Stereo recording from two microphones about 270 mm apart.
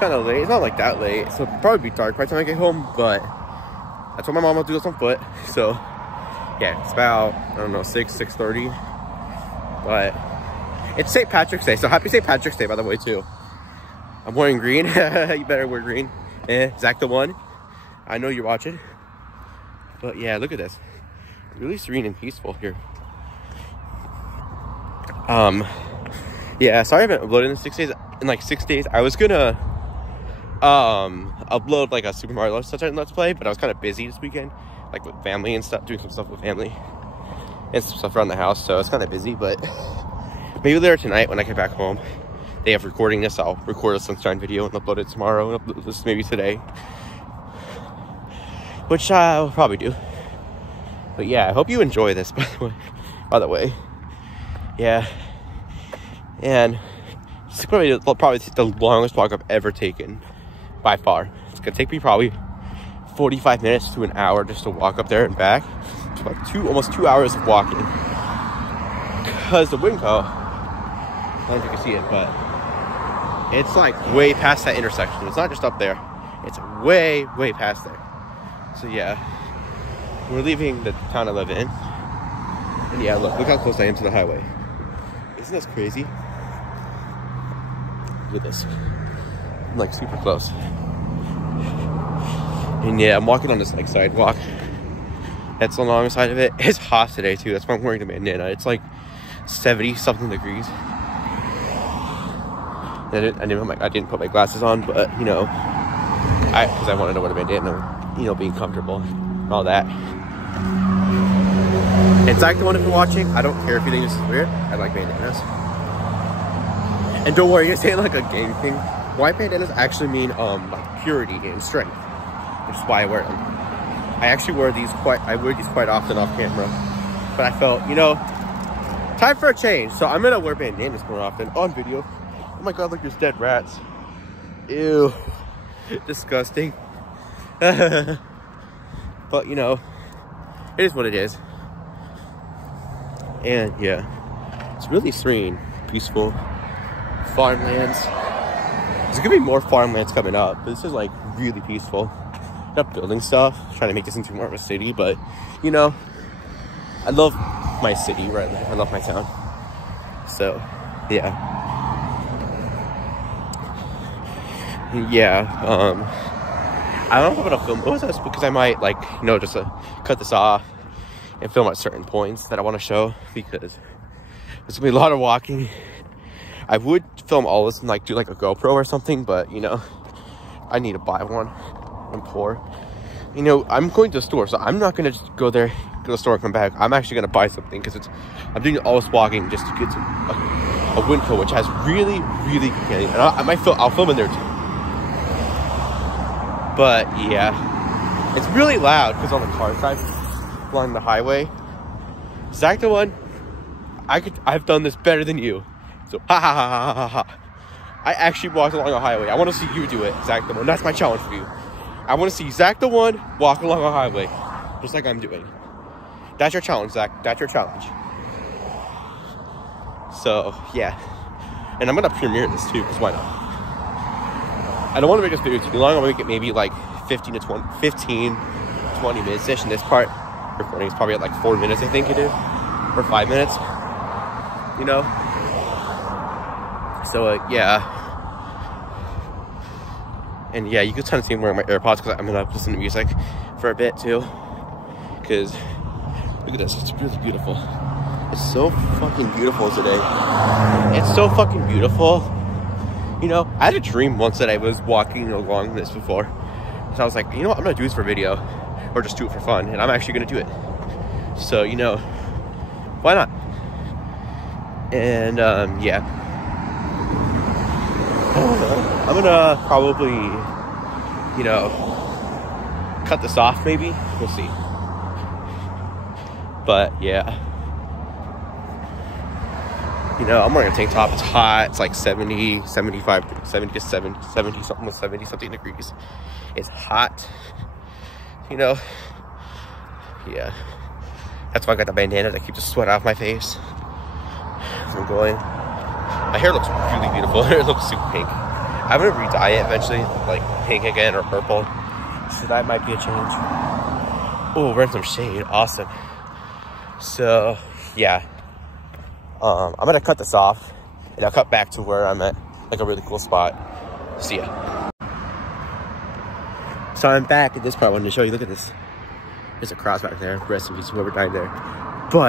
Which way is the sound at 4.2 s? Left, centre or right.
Centre.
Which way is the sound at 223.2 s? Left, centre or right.
Right.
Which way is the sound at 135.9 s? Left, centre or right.
Centre.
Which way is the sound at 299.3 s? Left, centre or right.
Centre.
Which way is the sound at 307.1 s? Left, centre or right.
Centre.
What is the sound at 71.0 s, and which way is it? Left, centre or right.
Vehicle, right.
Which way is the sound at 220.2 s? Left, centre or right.
Centre.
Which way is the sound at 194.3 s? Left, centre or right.
Right.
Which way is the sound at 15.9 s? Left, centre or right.
Left.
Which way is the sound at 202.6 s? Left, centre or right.
Centre.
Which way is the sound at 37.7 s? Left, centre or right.
Centre.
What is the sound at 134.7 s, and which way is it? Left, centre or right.
Speech, left.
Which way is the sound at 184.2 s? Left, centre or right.
Centre.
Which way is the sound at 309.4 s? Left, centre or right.
Centre.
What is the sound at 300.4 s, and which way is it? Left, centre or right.
Vehicle, right.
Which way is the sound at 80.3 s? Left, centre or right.
Centre.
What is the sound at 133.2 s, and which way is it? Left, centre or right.
Speech, left.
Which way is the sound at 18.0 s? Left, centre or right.
Centre.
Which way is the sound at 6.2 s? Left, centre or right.
Centre.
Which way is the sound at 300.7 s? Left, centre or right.
Centre.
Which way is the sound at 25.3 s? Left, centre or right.
Centre.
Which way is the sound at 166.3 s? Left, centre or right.
Right.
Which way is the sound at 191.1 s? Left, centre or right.
Centre.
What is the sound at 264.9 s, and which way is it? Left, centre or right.
Speech, centre.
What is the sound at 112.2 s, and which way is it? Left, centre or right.
Speech, centre.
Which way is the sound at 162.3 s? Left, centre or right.
Right.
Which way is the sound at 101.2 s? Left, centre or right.
Right.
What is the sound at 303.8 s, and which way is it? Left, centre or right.
Vehicle, right.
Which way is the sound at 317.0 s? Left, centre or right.
Centre.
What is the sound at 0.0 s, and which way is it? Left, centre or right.
Speech, centre.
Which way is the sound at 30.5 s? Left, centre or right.
Centre.